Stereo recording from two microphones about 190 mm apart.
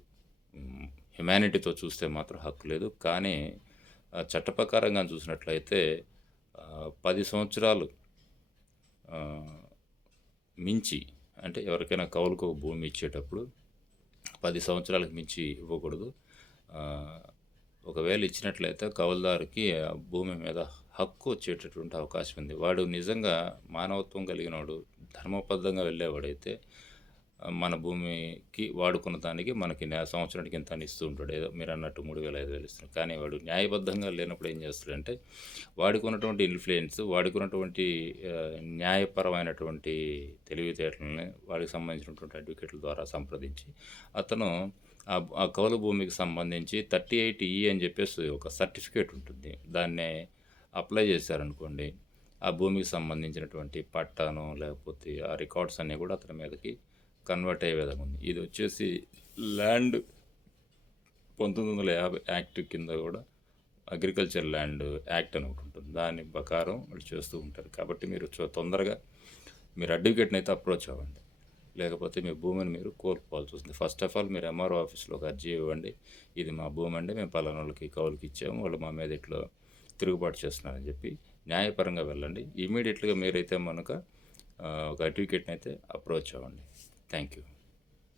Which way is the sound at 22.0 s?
5° left (ahead or behind).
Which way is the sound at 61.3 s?
5° left (ahead or behind).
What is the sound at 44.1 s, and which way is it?
Speech, 5° left (ahead or behind).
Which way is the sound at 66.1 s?
5° left (ahead or behind).